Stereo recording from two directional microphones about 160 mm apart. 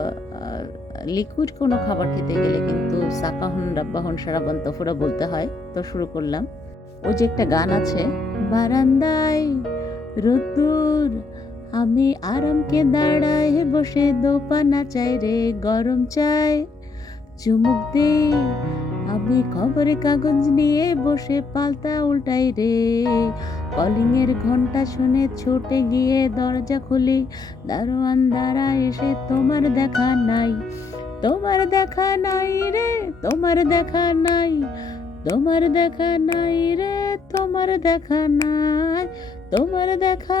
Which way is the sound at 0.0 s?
25° left (ahead or behind).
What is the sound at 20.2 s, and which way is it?
Music, 20° left (ahead or behind).